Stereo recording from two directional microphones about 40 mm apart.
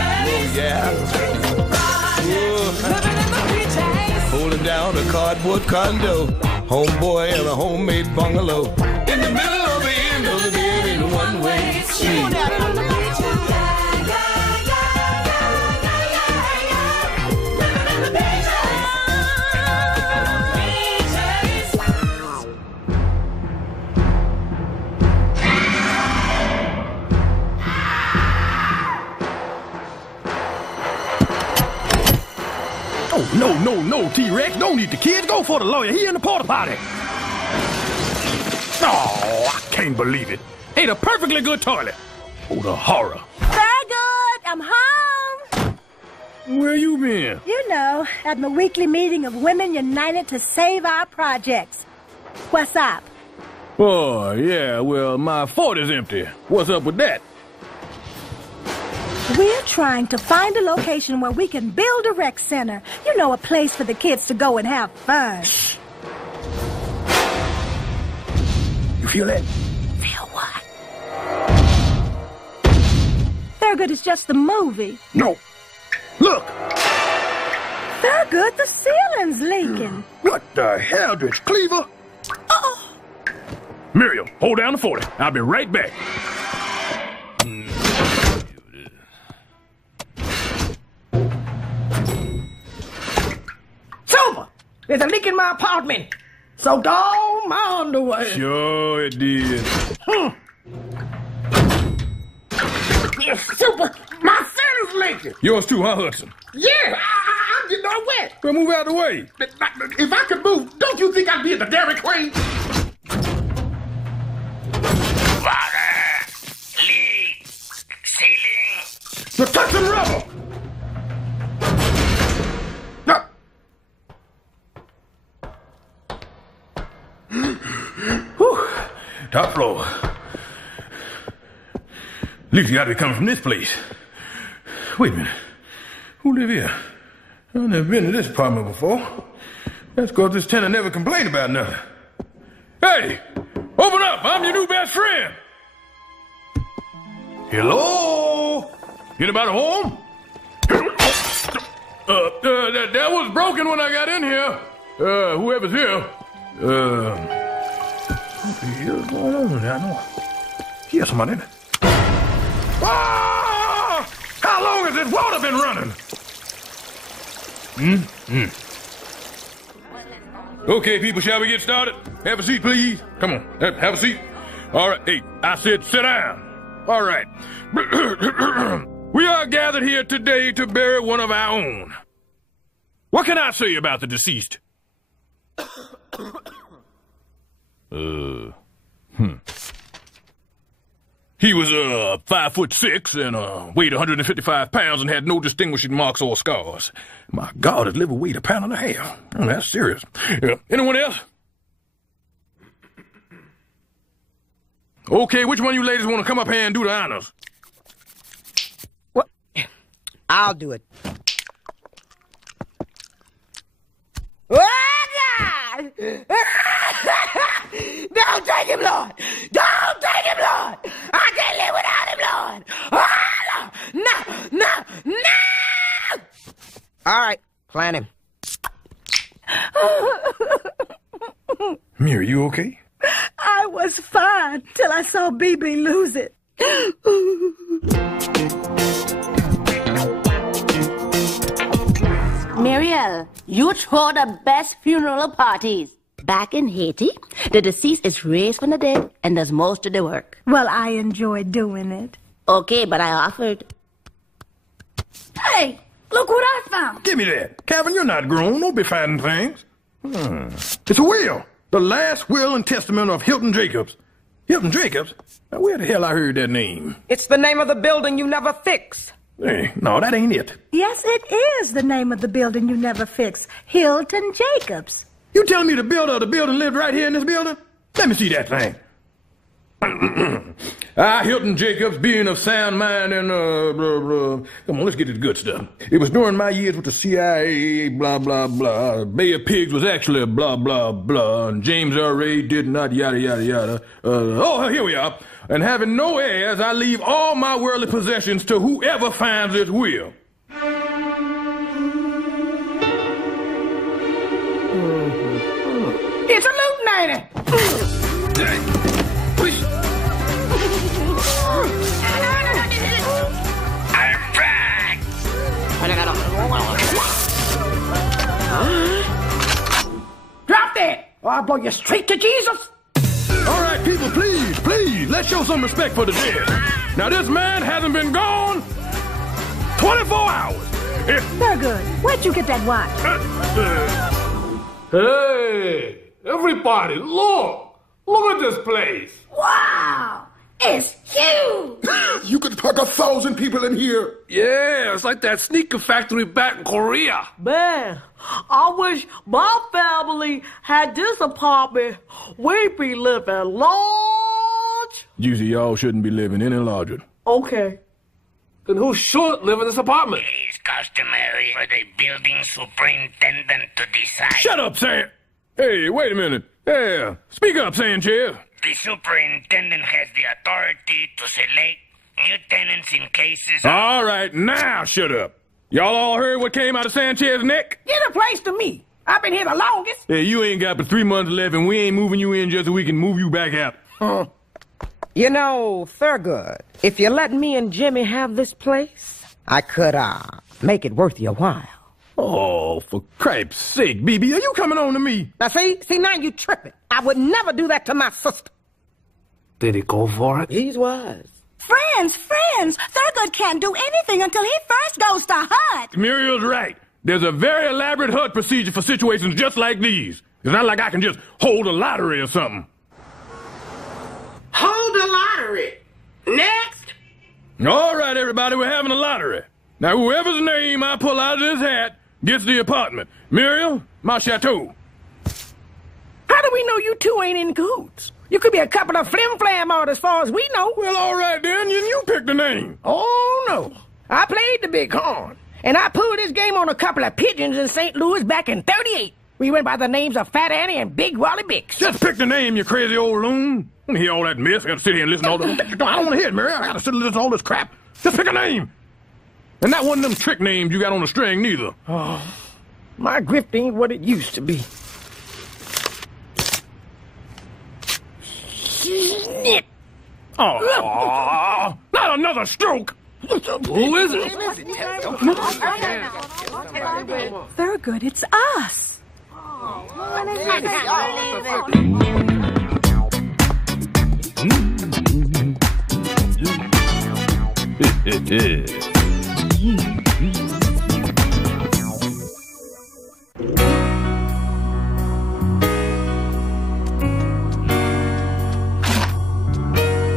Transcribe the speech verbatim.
Oh, yeah. Holding down a cardboard condo, homeboy and a homemade bungalow. In the middle of the end of the day in one way street. Oh, no, no, no, T-Rex. Don't eat the kids. Go for the lawyer. He in the porta potty. Oh, I can't believe it. Ain't a perfectly good toilet. Oh, the horror. Thurgood, I'm home. Where you been? You know, at my weekly meeting of Women United to Save Our Projects. What's up? Oh, yeah, well, my fort is empty. What's up with that? We're trying to find a location where we can build a rec center. You know, a place for the kids to go and have fun. Shh. You feel that? Feel what? Thurgood is just the movie. No. Look. Thurgood, the ceiling's leaking. What the hell, Dredge Cleaver? Uh-oh. Miriam, hold down the forty. I'll be right back. There's a leak in my apartment. So go my underwear. Sure it did. Hmm. Yeah, Super, my ceiling's leaking. Yours too, huh, Hudson? Yeah, I, I'm getting all wet. Well, move out of the way. If I could move, don't you think I'd be at the Dairy Queen? Water, leak, ceiling. So touch some rubber. Top floor. Leaks gotta be coming from this place. Wait a minute. Who live here? I've never been to this apartment before. That's because this tenant never complained about nothing. Hey! Open up! I'm your new best friend! Hello? Anybody home? uh, uh, that, that was broken when I got in here. Uh, whoever's here. Uh... What the hell's going on with that? I know. Here's somebody in it. Ah! How long has this water been running? Hmm? Hmm. Okay, people, shall we get started? Have a seat, please. Come on, have a seat. All right, hey, I said sit down. All right. We are gathered here today to bury one of our own. What can I say about the deceased? Uh, hmm. He was, uh, five foot six and, uh, weighed one hundred fifty-five pounds and had no distinguishing marks or scars. My God, his liver weighed a pound and a half. Oh, that's serious. Yeah. Anyone else? Okay, which one of you ladies want to come up here and do the honors? What? I'll do it. Don't take him, Lord! Don't take him, Lord! I can't live without him, Lord! Oh, no! No! No! All right, plant him. Mary, you okay? I was fine till I saw B B lose it. Muriel, you throw the best funeral parties. Back in Haiti, the deceased is raised from the dead and does most of the work. Well, I enjoy doing it. Okay, but I offered. Hey, look what I found. Give me that. Calvin, you're not grown. Don't be finding things. Hmm. It's a will. The last will and testament of Hilton Jacobs. Hilton Jacobs? Now, where the hell I heard that name? It's the name of the building you never fix. Hey, no, that ain't it. Yes, it is the name of the building you never fix. Hilton Jacobs. You telling me the builder of the building lived right here in this building? Let me see that thing. I, Hilton Jacobs, being of sound mind and, uh, blah, blah. Come on, let's get to the good stuff. It was during my years with the C I A, blah, blah, blah. Bay of Pigs was actually a blah, blah, blah. And James R. A. did not, yada, yada, yada. Uh, oh, here we are. And having no heirs, I leave all my worldly possessions to whoever finds its will. It's a Lutinator! I'm back! Drop that, or I'll blow you straight to Jesus! All right, people, please, please, let's show some respect for the dead. Now, this man hasn't been gone twenty-four hours. If... Thurgood, where'd you get that watch? Uh, uh... Hey, everybody, look! Look at this place! Wow! It's huge! You could park a thousand people in here! Yeah, it's like that sneaker factory back in Korea. Man, I wish my family had this apartment. We'd be living large! Juicy, y'all shouldn't be living any larger. Okay. Then who should live in this apartment? It's customary for the building superintendent to decide. Shut up, Sam! Hey, wait a minute. Yeah, speak up, Sanchez. The superintendent has the authority to select new tenants in cases of... All right, now shut up. Y'all all heard what came out of Sanchez's neck? Get a place to me. I've been here the longest. Hey, you ain't got but three months left, and we ain't moving you in just so we can move you back out. Huh. You know, Thurgood, if you let me and Jimmy have this place, I could, uh, make it worth your while. Oh, for cripe's sake, B B, are you coming on to me? Now, see? See, now you tripping. I would never do that to my sister. Did he go for it? He's wise. Friends, friends, Thurgood can't do anything until he first goes to H U D. Muriel's right. There's a very elaborate H U D procedure for situations just like these. It's not like I can just hold a lottery or something. Hold a lottery. Next. All right, everybody, we're having a lottery. Now, whoever's name I pull out of this hat gets the apartment. Muriel, my chateau. How do we know you two ain't in cahoots? You could be a couple of flim-flam artists as far as we know. Well, all right, then. You, you pick the name. Oh, no. I played the big horn, and I pulled this game on a couple of pigeons in Saint Louis back in thirty-eight. We went by the names of Fat Annie and Big Wally Bix. Just pick the name, you crazy old loon. I don't hear all that mess. I gotta sit here and listen to all this. I don't want to hear it, Muriel. I gotta sit and listen to all this crap. Just pick a name. And not one of them trick names you got on the string, neither. Oh, my grip ain't what it used to be. Snip. Oh, not another stroke. Who is it? Thurgood, it's us.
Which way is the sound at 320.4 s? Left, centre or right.
Left.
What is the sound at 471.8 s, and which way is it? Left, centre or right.
Music, centre.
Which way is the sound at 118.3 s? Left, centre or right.
Left.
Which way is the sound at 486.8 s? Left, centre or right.
Centre.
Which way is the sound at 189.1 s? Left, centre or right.
Left.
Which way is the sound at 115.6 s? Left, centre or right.
Left.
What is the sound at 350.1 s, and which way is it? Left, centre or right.
Speech, left.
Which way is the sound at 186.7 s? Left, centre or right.
Centre.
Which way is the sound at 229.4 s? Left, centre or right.
Left.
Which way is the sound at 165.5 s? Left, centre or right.
Centre.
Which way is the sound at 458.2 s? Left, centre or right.
Left.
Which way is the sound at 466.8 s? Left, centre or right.
Left.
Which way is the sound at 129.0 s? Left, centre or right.
Left.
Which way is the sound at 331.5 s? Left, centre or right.
Centre.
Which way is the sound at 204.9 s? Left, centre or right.
Left.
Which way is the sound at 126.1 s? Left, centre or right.
Centre.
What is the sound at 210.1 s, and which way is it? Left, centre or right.
Speech, left.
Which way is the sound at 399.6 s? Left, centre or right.
Left.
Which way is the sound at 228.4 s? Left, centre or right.
Centre.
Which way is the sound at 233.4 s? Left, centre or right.
Left.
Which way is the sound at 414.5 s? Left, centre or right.
Left.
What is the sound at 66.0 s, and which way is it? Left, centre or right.
Music, centre.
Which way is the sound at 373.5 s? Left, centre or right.
Left.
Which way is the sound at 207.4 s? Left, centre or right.
Centre.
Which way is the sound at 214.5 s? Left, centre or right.
Left.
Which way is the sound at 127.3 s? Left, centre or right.
Left.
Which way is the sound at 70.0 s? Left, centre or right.
Left.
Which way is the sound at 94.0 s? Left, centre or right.
Left.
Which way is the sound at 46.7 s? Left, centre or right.
Left.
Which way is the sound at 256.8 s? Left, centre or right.
Left.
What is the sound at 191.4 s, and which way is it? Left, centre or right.
Speech, left.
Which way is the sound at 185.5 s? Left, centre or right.
Centre.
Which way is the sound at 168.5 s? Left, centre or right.
Centre.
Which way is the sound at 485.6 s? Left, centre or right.
Centre.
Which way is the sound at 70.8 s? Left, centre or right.
Centre.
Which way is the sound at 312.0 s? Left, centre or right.
Left.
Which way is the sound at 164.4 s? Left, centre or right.
Left.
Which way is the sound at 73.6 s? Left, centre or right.
Left.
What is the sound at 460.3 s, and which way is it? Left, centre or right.
A man's voice, left.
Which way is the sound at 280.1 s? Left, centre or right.
Left.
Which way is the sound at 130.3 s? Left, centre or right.
Left.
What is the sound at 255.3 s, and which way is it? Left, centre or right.
A woman's voice, left.